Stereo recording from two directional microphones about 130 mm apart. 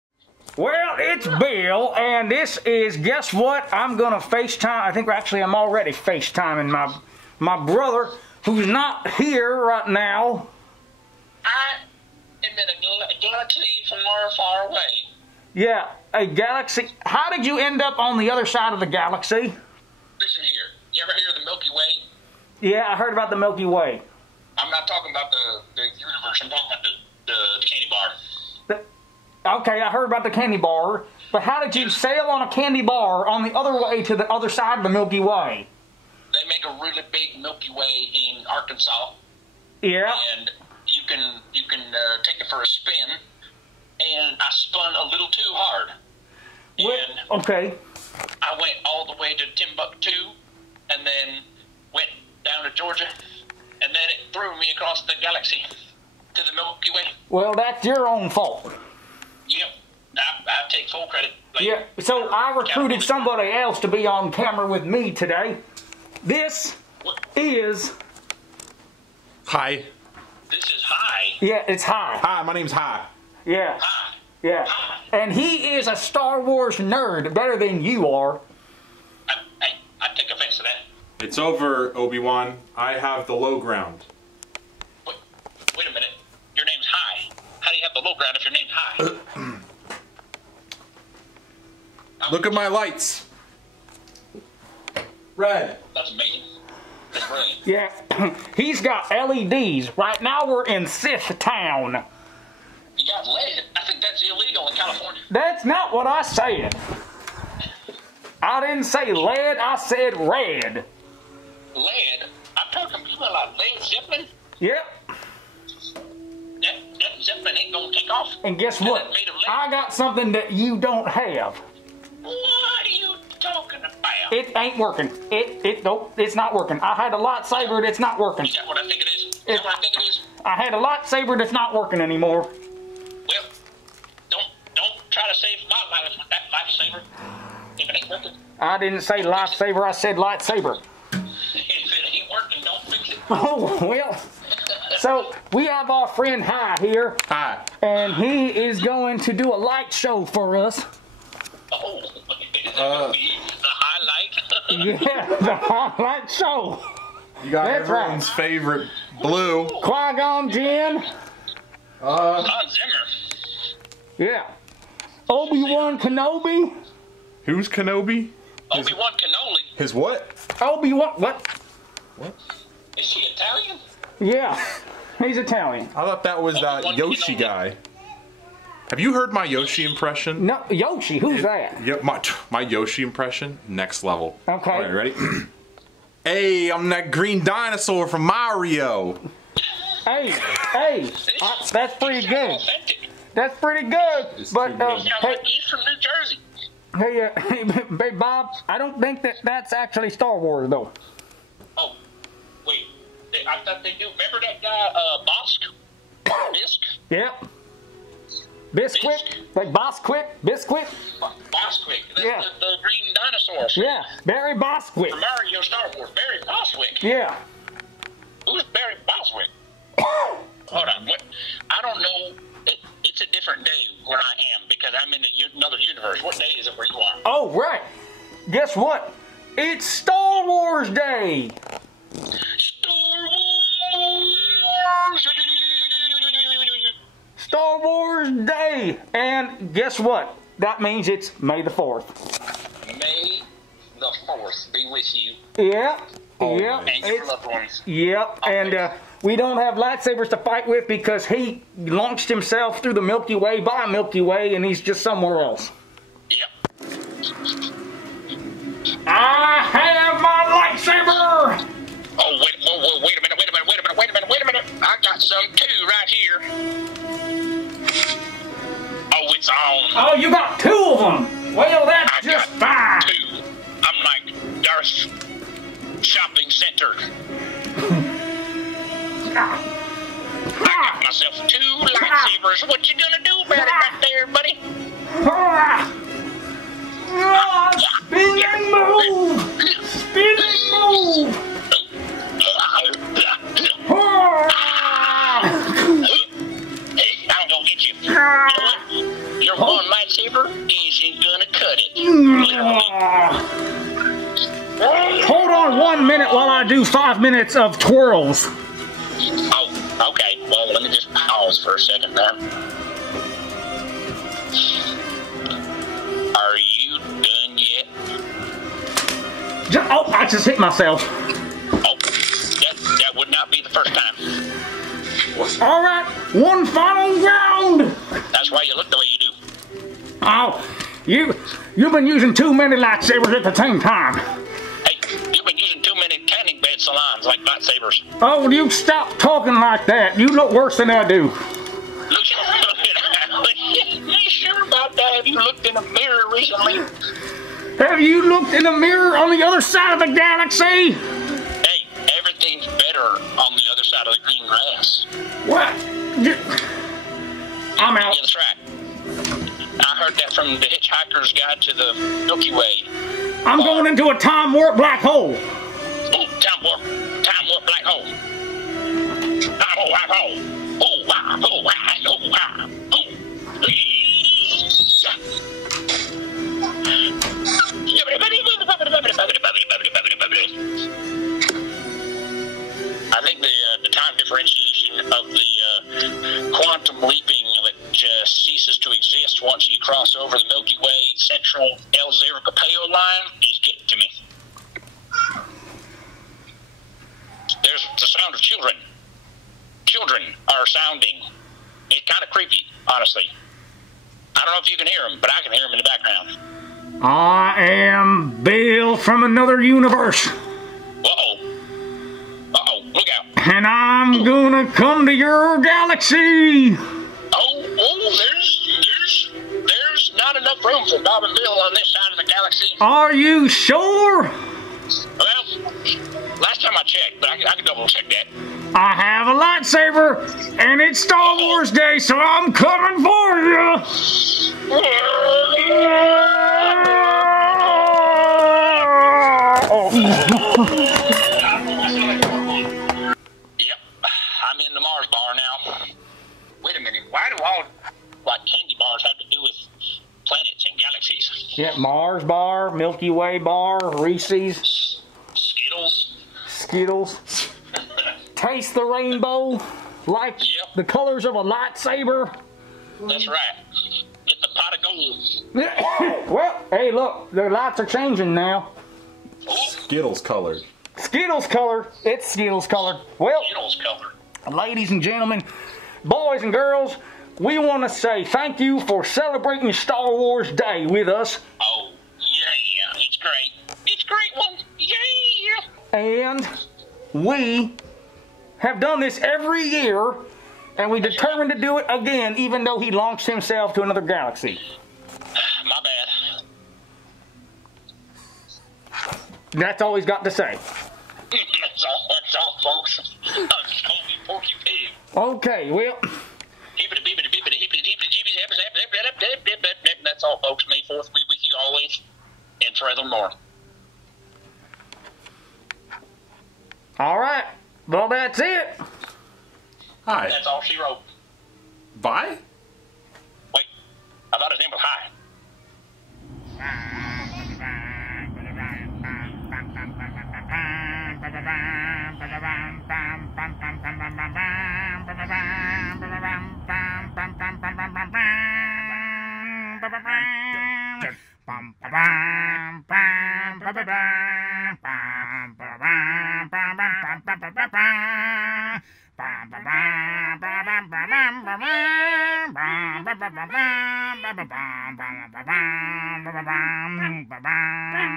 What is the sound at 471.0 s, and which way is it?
Speech, centre (ahead or behind).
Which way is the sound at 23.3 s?
15° left (ahead or behind).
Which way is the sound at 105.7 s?
20° right (ahead or behind).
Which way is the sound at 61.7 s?
10° left (ahead or behind).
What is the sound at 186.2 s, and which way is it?
A man's voice, centre (ahead or behind).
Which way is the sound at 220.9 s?
5° left (ahead or behind).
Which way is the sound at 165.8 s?
20° right (ahead or behind).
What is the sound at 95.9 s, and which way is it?
Speech, 35° left (ahead or behind).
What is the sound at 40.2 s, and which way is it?
A man's voice, 10° right (ahead or behind).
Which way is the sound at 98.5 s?
Centre (ahead or behind).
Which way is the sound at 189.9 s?
35° left (ahead or behind).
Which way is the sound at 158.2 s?
15° left (ahead or behind).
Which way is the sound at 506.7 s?
5° right (ahead or behind).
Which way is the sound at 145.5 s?
35° left (ahead or behind).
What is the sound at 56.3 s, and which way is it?
Speech, 20° right (ahead or behind).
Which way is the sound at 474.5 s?
20° left (ahead or behind).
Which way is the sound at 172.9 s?
35° left (ahead or behind).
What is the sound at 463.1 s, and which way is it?
Music, 15° right (ahead or behind).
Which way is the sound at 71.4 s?
20° left (ahead or behind).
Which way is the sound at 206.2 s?
35° left (ahead or behind).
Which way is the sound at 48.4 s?
5° right (ahead or behind).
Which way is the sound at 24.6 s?
5° right (ahead or behind).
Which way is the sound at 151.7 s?
35° left (ahead or behind).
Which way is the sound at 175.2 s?
35° left (ahead or behind).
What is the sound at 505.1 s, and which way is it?
Speech, 35° left (ahead or behind).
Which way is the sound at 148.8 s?
35° left (ahead or behind).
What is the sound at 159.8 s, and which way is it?
Speech, 20° right (ahead or behind).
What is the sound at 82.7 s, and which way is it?
Speech, 20° left (ahead or behind).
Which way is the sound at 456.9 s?
35° left (ahead or behind).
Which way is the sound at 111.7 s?
15° right (ahead or behind).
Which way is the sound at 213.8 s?
40° left (ahead or behind).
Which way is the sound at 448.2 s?
15° right (ahead or behind).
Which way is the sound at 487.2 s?
Centre (ahead or behind).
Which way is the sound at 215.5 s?
25° right (ahead or behind).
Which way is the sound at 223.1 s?
15° right (ahead or behind).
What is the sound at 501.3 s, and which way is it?
Radio, 10° right (ahead or behind).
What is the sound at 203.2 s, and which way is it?
A man's voice, 30° left (ahead or behind).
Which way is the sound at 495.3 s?
10° right (ahead or behind).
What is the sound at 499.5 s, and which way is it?
Speech, centre (ahead or behind).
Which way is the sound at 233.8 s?
10° right (ahead or behind).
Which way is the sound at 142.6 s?
20° left (ahead or behind).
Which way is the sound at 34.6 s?
15° left (ahead or behind).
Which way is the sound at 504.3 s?
15° right (ahead or behind).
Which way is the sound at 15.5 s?
5° left (ahead or behind).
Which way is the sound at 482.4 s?
10° left (ahead or behind).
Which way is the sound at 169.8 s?
35° right (ahead or behind).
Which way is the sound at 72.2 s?
35° right (ahead or behind).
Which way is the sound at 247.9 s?
10° left (ahead or behind).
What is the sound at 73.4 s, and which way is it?
Speech, 20° left (ahead or behind).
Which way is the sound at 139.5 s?
10° left (ahead or behind).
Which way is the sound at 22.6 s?
15° left (ahead or behind).